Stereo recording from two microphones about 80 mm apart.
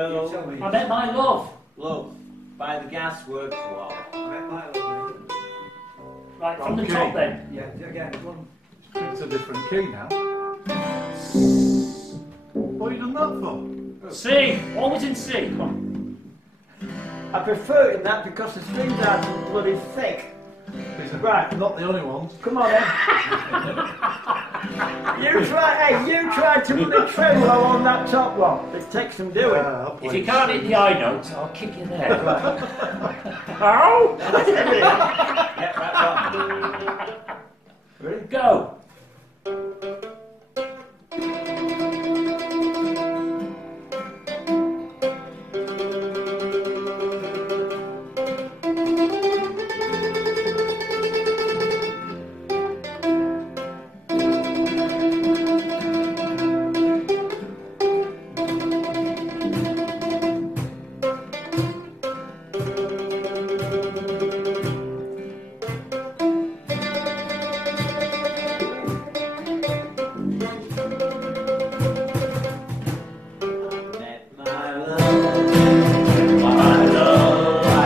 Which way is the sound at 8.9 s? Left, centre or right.
Right.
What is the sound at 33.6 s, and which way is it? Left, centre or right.
A man's voice, right.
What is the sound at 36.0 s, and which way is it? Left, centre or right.
A man's voice, right.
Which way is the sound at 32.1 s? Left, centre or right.
Right.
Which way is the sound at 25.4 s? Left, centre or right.
Right.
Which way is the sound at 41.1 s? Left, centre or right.
Right.